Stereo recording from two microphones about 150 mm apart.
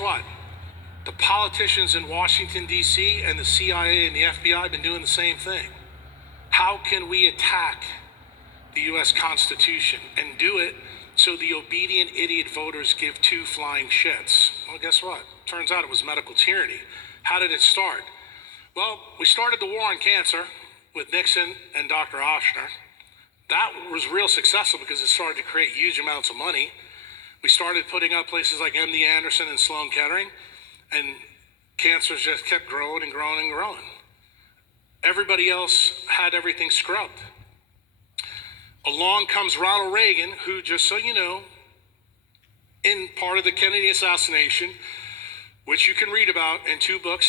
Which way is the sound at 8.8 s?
25° left (ahead or behind).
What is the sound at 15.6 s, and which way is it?
A man's voice, 25° left (ahead or behind).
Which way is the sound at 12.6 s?
20° left (ahead or behind).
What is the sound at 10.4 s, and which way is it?
A man's voice, 25° left (ahead or behind).